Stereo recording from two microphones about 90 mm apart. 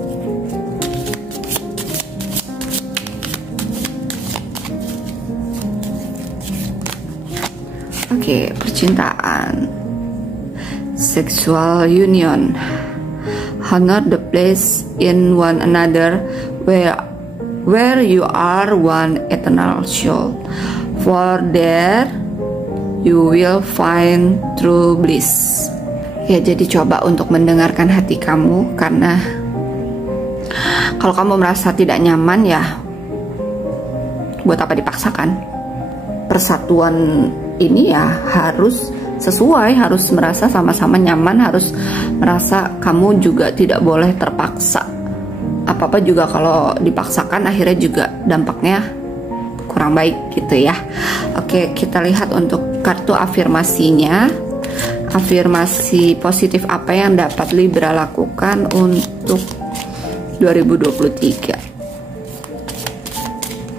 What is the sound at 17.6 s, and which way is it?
Speech, 20° right (ahead or behind).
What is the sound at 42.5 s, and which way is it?
Speech, 15° left (ahead or behind).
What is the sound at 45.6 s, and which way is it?
Speech, 20° left (ahead or behind).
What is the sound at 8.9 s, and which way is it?
Speech, 15° left (ahead or behind).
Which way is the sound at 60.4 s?
10° right (ahead or behind).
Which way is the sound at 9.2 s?
25° left (ahead or behind).